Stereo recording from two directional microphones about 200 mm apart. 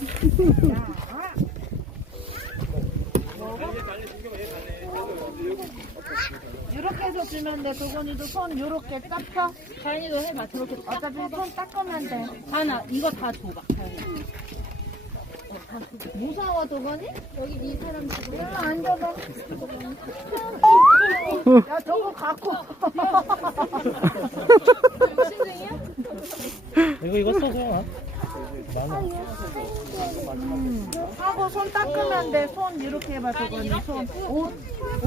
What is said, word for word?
이렇게 해서 주면 돼. 도건이도 손 요렇게 딱 펴. 다현이도 해봐. 저렇게 어차피 손 닦으면 돼. 하나 이거 다 줘봐. 다현이. 무서워 도건이? 여기 이 사람 지금 일로 앉아봐. 야 저거 갖고. 신생이야? 이거 이거 써서 음. 하고 손 닦으면 돼. 손 이렇게 해봐 도건이. 손. 옷.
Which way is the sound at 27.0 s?
50° left (ahead or behind).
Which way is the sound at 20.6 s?
Centre (ahead or behind).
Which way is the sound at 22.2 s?
10° right (ahead or behind).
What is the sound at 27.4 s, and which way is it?
Speech, 50° left (ahead or behind).